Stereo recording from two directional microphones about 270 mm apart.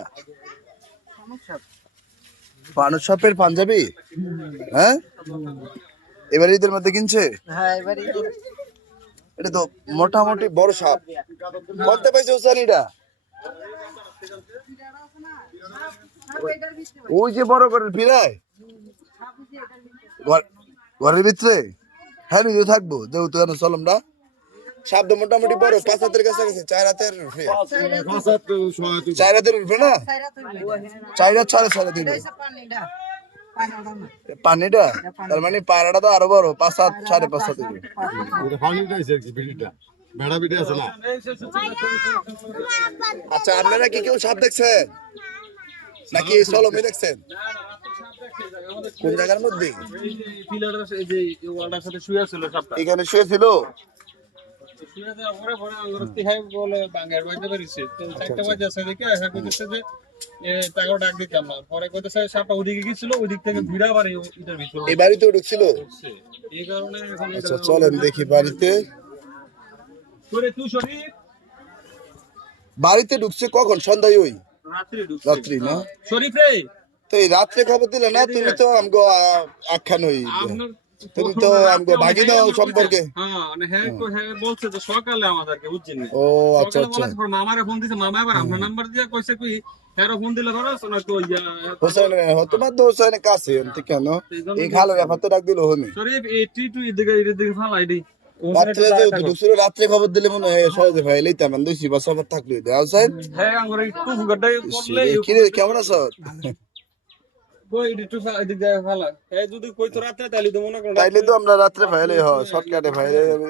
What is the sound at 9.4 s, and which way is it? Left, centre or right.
A man's voice, centre.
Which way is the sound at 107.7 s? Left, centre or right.
Right.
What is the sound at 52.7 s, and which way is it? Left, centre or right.
Speech, right.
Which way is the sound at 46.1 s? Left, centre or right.
Right.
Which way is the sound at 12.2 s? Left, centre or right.
Right.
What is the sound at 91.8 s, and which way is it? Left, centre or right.
A man's voice, right.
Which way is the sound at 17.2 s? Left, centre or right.
Centre.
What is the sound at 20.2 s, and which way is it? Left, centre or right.
A man's voice, centre.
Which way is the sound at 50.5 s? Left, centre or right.
Centre.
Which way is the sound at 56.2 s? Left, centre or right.
Right.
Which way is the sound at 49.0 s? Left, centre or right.
Right.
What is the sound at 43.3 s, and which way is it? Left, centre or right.
Speech, right.